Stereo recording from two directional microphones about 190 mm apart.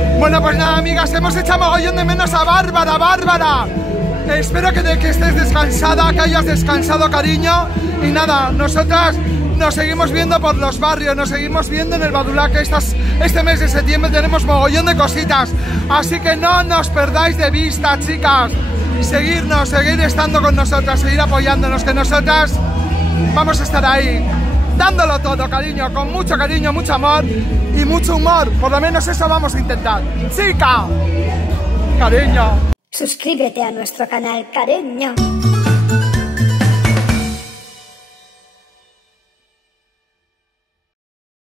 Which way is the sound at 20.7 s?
Centre (ahead or behind).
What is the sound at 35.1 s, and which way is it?
Music, centre (ahead or behind).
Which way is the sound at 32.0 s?
5° right (ahead or behind).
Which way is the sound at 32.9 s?
20° left (ahead or behind).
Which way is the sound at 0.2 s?
5° right (ahead or behind).